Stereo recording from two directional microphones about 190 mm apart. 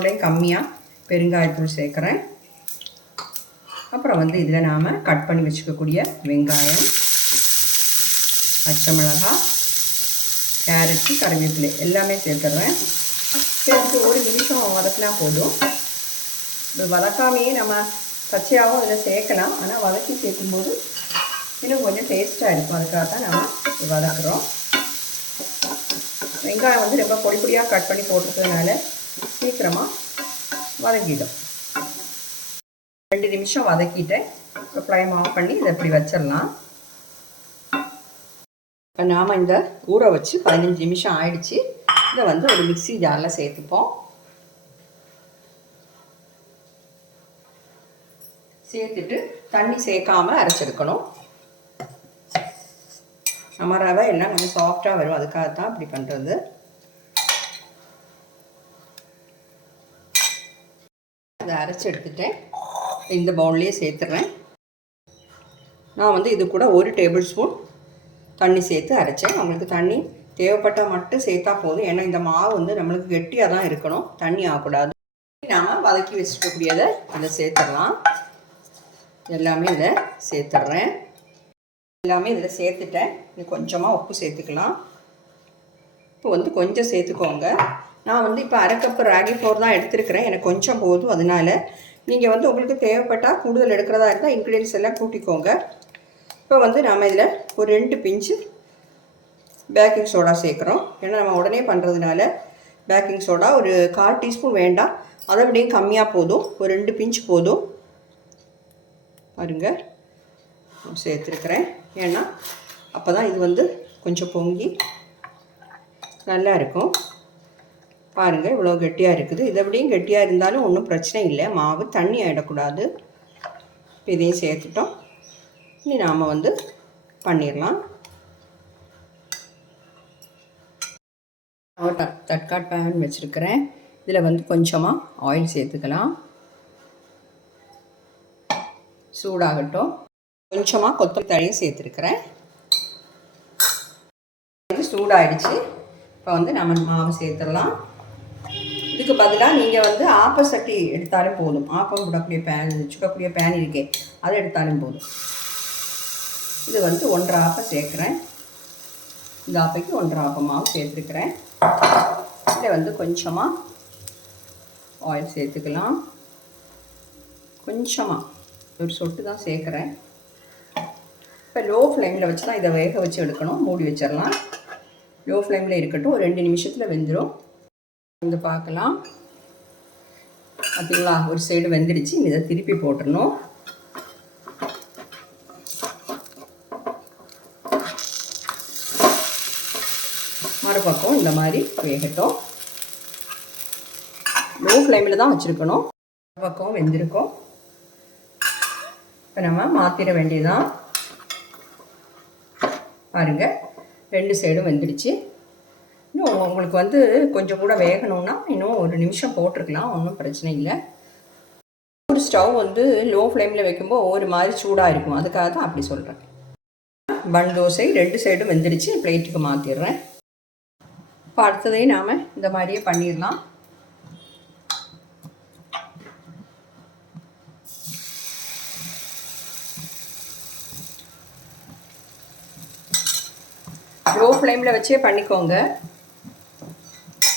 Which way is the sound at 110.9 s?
50° right (ahead or behind).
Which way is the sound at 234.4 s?
10° left (ahead or behind).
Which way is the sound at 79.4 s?
50° right (ahead or behind).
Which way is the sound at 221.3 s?
30° left (ahead or behind).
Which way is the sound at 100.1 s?
50° right (ahead or behind).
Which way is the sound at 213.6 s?
25° left (ahead or behind).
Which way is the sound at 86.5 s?
45° right (ahead or behind).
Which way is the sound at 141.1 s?
30° right (ahead or behind).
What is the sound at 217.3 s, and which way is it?
Speech, 45° left (ahead or behind).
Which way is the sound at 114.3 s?
45° right (ahead or behind).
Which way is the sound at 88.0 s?
40° right (ahead or behind).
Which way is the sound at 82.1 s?
40° right (ahead or behind).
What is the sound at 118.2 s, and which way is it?
Speech, 40° right (ahead or behind).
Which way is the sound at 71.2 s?
45° right (ahead or behind).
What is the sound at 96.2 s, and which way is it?
Speech, 50° right (ahead or behind).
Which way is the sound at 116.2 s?
40° right (ahead or behind).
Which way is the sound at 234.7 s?
25° left (ahead or behind).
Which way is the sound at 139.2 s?
20° left (ahead or behind).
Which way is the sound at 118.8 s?
45° right (ahead or behind).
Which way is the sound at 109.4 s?
45° right (ahead or behind).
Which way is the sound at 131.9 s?
25° left (ahead or behind).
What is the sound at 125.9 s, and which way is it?
A woman's voice, 40° right (ahead or behind).